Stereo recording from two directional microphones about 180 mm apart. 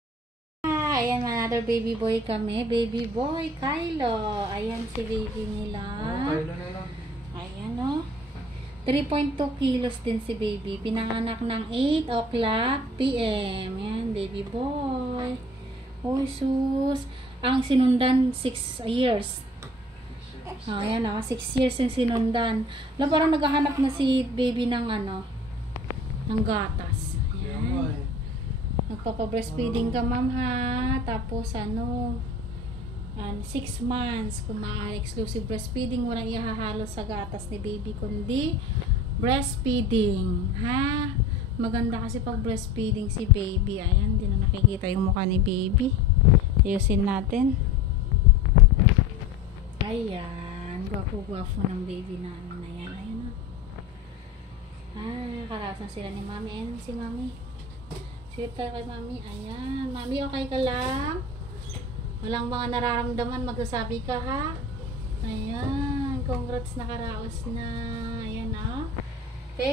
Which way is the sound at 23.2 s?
25° right (ahead or behind).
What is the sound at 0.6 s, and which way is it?
Speech, 15° right (ahead or behind).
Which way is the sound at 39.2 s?
25° right (ahead or behind).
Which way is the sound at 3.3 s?
25° right (ahead or behind).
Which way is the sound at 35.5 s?
30° right (ahead or behind).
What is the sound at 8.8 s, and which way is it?
A woman's voice, 30° right (ahead or behind).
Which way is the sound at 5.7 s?
25° right (ahead or behind).